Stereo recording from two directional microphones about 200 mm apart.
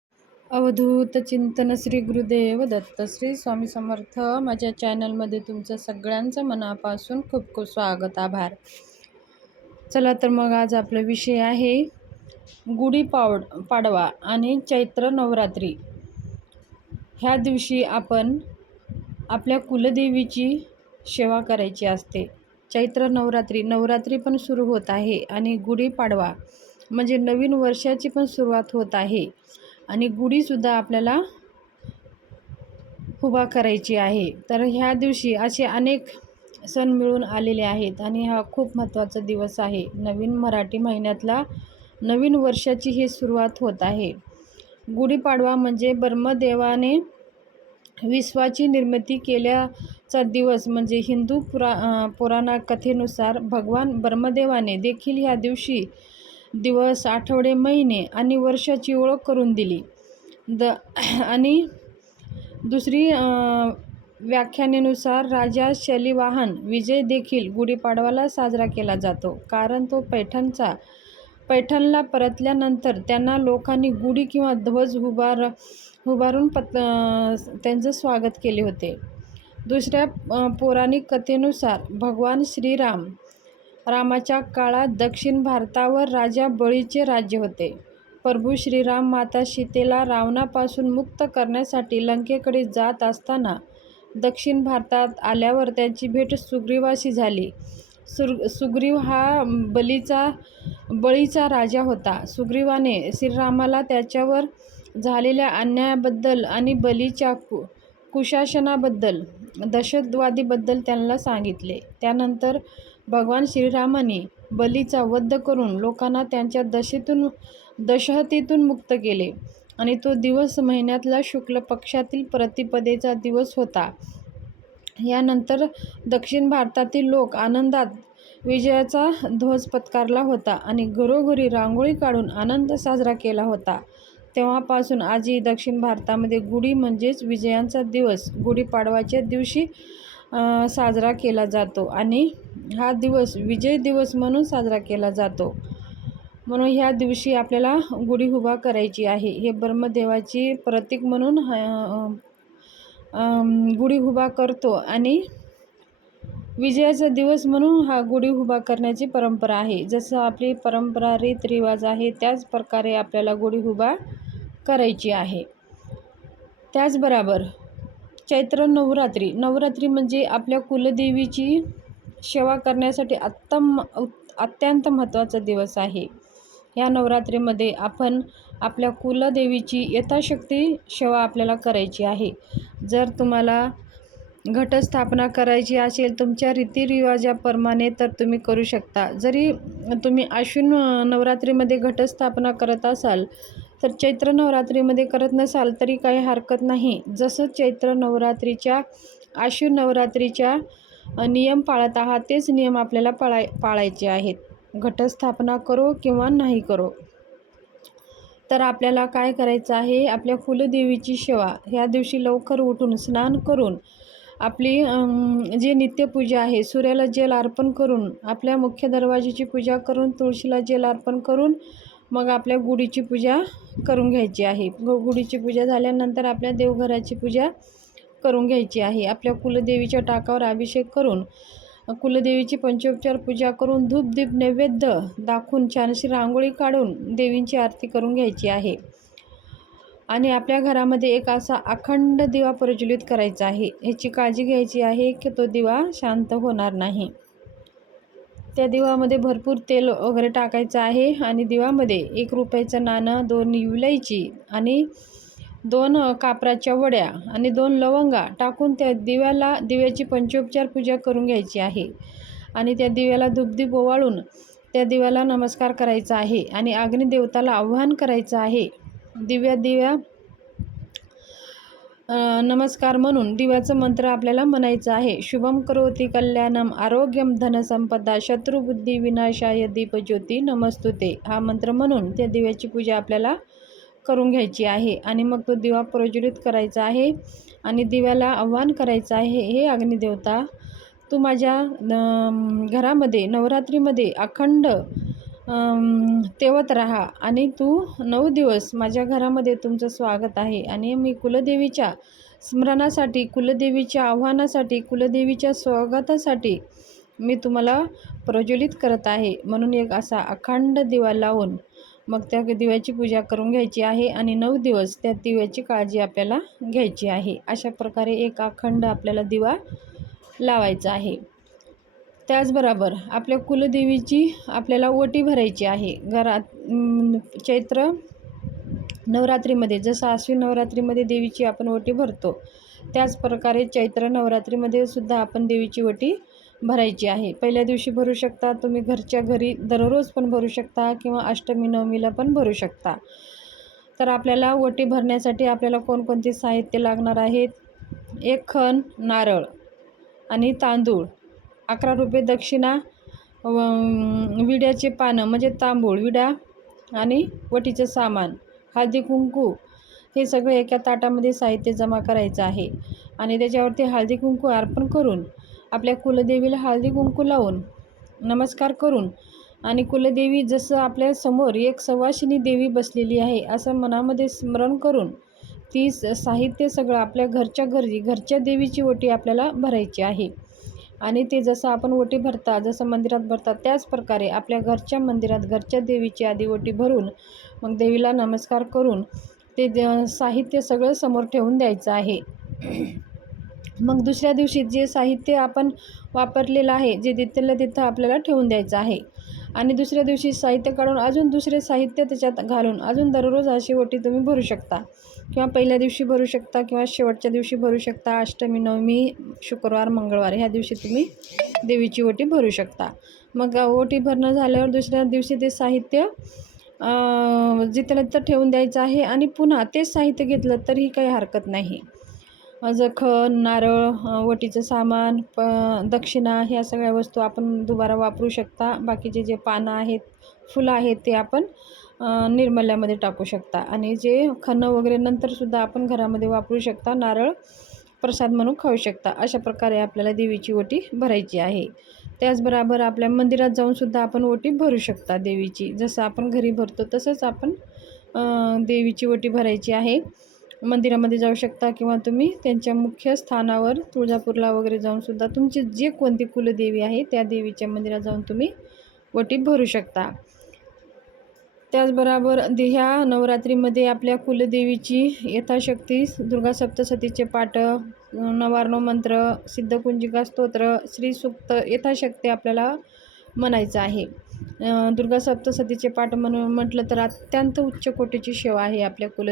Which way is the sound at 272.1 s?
40° right (ahead or behind).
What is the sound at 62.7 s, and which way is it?
Speech, 40° right (ahead or behind).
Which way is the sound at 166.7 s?
40° right (ahead or behind).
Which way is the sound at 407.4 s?
40° right (ahead or behind).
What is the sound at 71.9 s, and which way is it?
A woman's voice, 40° right (ahead or behind).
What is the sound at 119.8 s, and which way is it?
A woman's voice, 35° right (ahead or behind).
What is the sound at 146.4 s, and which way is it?
Speech, 35° right (ahead or behind).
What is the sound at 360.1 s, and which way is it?
A woman's voice, 35° right (ahead or behind).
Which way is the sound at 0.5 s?
35° right (ahead or behind).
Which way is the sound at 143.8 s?
40° right (ahead or behind).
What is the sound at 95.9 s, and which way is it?
Speech, 40° right (ahead or behind).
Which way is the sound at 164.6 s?
35° right (ahead or behind).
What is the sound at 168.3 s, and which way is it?
A woman's voice, 35° right (ahead or behind).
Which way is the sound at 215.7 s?
40° right (ahead or behind).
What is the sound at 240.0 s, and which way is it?
Speech, 40° right (ahead or behind).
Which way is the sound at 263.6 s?
35° right (ahead or behind).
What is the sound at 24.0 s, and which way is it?
A woman's voice, 40° right (ahead or behind).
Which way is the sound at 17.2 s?
35° right (ahead or behind).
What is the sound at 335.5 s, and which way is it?
Speech, 35° right (ahead or behind).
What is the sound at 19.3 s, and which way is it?
A woman's voice, 35° right (ahead or behind).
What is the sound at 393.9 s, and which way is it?
A woman's voice, 35° right (ahead or behind).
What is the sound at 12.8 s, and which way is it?
A woman's voice, 30° right (ahead or behind).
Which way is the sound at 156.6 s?
35° right (ahead or behind).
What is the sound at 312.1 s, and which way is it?
Speech, 40° right (ahead or behind).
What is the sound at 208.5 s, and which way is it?
Speech, 35° right (ahead or behind).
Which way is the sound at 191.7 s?
40° right (ahead or behind).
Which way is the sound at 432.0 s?
35° right (ahead or behind).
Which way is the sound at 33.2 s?
40° right (ahead or behind).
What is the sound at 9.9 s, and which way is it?
A woman's voice, 40° right (ahead or behind).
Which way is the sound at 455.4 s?
40° right (ahead or behind).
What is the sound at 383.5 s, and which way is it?
A woman's voice, 35° right (ahead or behind).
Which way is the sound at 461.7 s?
45° right (ahead or behind).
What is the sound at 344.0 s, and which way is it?
Speech, 40° right (ahead or behind).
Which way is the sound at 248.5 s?
35° right (ahead or behind).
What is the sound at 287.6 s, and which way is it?
Speech, 40° right (ahead or behind).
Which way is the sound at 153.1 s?
35° right (ahead or behind).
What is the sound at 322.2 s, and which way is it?
Speech, 40° right (ahead or behind).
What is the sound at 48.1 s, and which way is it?
Speech, 35° right (ahead or behind).